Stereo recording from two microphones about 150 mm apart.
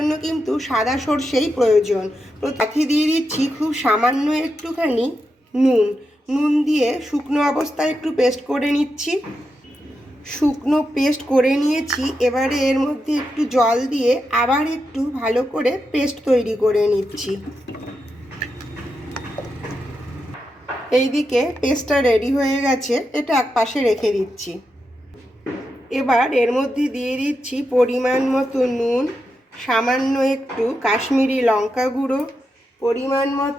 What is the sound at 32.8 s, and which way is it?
Speech, 20° left (ahead or behind).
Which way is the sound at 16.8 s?
5° right (ahead or behind).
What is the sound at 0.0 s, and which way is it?
Speech, 5° left (ahead or behind).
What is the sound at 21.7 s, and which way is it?
A woman's voice, 5° left (ahead or behind).